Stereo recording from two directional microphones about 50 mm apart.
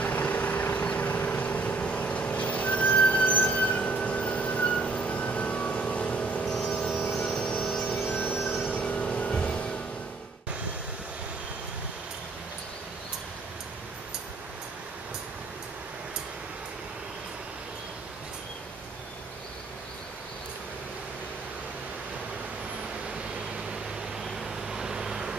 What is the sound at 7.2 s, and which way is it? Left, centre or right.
Vehicle, centre.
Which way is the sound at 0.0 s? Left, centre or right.
Left.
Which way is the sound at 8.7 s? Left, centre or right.
Left.